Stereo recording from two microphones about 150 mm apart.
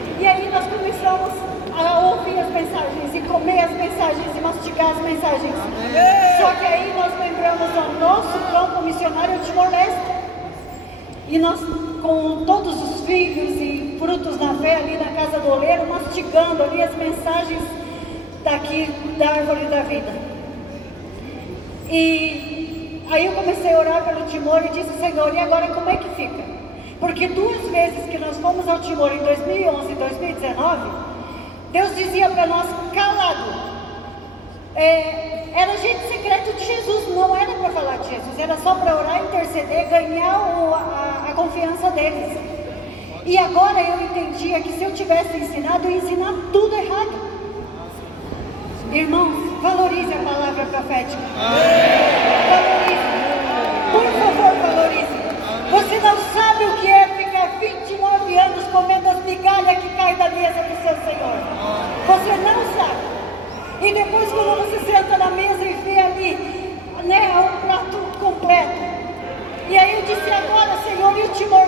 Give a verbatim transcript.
E aí nós começamos a ouvir as mensagens, e comer as mensagens, e mastigar as mensagens. Só que aí nós lembramos do nosso campo missionário Timor-Leste. E nós, com todos os filhos e frutos na fé ali na casa do oleiro, mastigando ali as mensagens daqui da árvore da vida. E aí eu comecei a orar pelo Timor e disse: Senhor, e agora como é que fica? Porque duas vezes que nós fomos ao Timor, em dois mil e onze e dois mil e dezenove, Deus dizia para nós, calado, é, era agente secreto de Jesus, não era para falar de Jesus, era só para orar, interceder, ganhar o, a, a confiança deles. E agora eu entendia que se eu tivesse ensinado, eu ia ensinar tudo errado. Irmãos, valorize a palavra profética. Valorize. Por favor, valorize. Você não sabe o que é ficar vinte e nove anos comendo as migalhas que caem da mesa do seu Senhor. Você não sabe. E depois, quando você senta na mesa e vê ali, né, um prato completo. E aí eu disse: agora, Senhor, e o Timor,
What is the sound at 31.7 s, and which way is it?
A woman's voice, 50° left (ahead or behind).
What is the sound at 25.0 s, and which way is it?
A woman's voice, 50° left (ahead or behind).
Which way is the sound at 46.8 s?
50° left (ahead or behind).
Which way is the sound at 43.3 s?
50° left (ahead or behind).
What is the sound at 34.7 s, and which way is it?
A woman's voice, 50° left (ahead or behind).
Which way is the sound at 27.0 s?
50° left (ahead or behind).